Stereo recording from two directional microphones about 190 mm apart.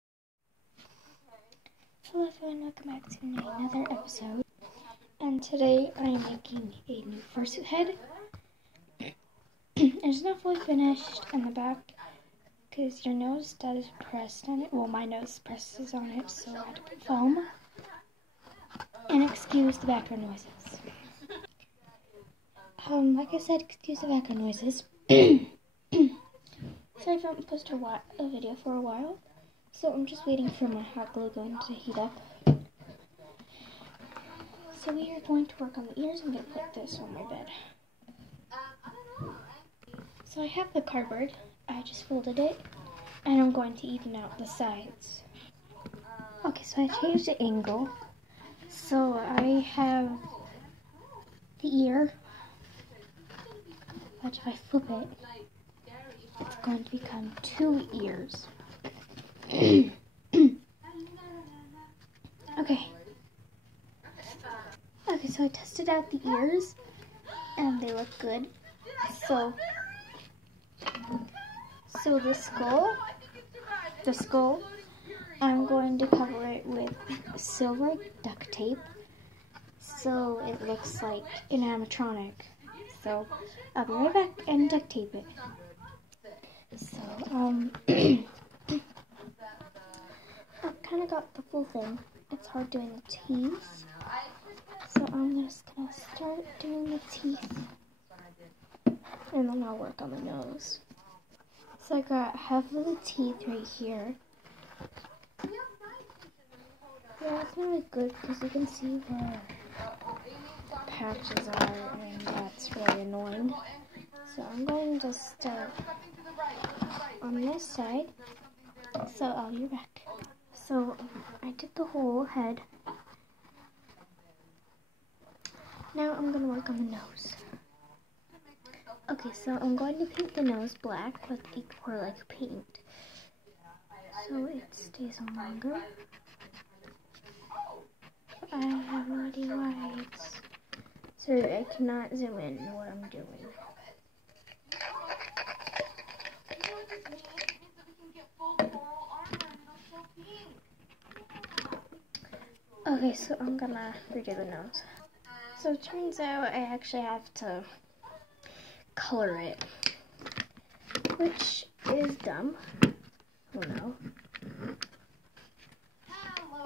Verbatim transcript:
Hello everyone, welcome back to another episode. And today I am making a new fursuit head. It's not fully finished in the back because your nose does press on it. Well, my nose presses on it, so I had to put foam. And excuse the background noises. Um, like I said, excuse the background noises. Sorry if I haven't posted a video for a while. So I'm just waiting for my hot glue gun to heat up. So we are going to work on the ears. I'm going to put this on my bed. So I have the cardboard. I just folded it. And I'm going to even out the sides. Okay, so I changed the angle. So I have the ear. Watch if I flip it. It's going to become two ears. Okay. Okay, so I tested out the ears, and they look good. So, so the skull, the skull, I'm going to cover it with silver duct tape, so it looks like an animatronic. So, I'll be right back and duct tape it. So, um... I've kind of got the full thing. It's hard doing the teeth. So I'm just going to start doing the teeth. And then I'll work on the nose. So I got half of the teeth right here. Yeah, it's really good because you can see where the patches are, and that's really annoying. So I'm going to start on this side. So I'll be back. So um, I did the whole head. Now I'm going to work on the nose. Okay, so I'm going to paint the nose black with acrylic paint, so it stays on longer. I have no idea why it's... So I cannot zoom in on what I'm doing. Okay, so I'm gonna redo the nose. So it turns out I actually have to color it, which is dumb. Oh no.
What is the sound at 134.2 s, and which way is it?
Speech, 10° left (ahead or behind).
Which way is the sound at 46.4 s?
15° right (ahead or behind).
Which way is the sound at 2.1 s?
35° right (ahead or behind).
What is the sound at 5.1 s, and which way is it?
A child's voice, 35° right (ahead or behind).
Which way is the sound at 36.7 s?
55° right (ahead or behind).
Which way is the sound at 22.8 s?
30° right (ahead or behind).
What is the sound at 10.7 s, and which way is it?
A child's voice, 30° right (ahead or behind).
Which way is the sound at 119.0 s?
10° right (ahead or behind).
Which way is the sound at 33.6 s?
25° right (ahead or behind).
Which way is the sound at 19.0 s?
30° right (ahead or behind).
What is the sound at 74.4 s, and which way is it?
A woman's voice, 15° right (ahead or behind).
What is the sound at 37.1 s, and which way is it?
A woman's voice, 30° right (ahead or behind).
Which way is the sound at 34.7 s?
30° right (ahead or behind).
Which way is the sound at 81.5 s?
15° right (ahead or behind).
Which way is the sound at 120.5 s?
10° right (ahead or behind).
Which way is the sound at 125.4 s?
15° right (ahead or behind).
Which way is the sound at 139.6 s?
Centre (ahead or behind).